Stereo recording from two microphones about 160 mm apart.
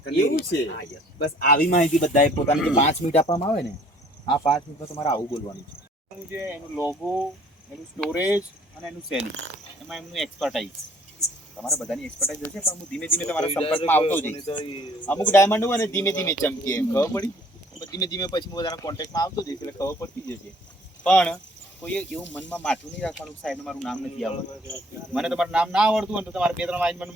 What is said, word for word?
એવું છે બસ આવી માહિતી બધાએ પોતાની જે પાંચ મિનિટ આપવામાં આવે ને આ પાંચ મિનિટમાં તમારે આવું બોલવાનું છે જે એનું લોગો એનું સ્ટોરેજ અને એનું સેલિંગ એમાં એમનું એક્સપર્ટાઇઝ તમારે બધાની એક્સપર્ટાઇઝ હશે પણ હું ધીમે ધીમે તમારા સંપર્કમાં આવતો જઈશ અમુક ડાયમંડ હોય ને ધીમે ધીમે ચમકે એમ ખબર પડી ધીમે ધીમે પછી હું બધાના કોન્ટેક્ટમાં આવતો જઈશ એટલે ખબર પડતી જશે પણ કોઈ એવું મનમાં માથું નહીં રાખવાનું સાહેબ મારું નામ નથી આવડતું મને તમારું નામ ના આવડતું હોય તો તમારે બે ત્રણ વાઇન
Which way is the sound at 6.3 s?
15° right (ahead or behind).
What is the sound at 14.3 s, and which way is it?
Speech, 30° left (ahead or behind).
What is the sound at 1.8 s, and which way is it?
Speech, 50° left (ahead or behind).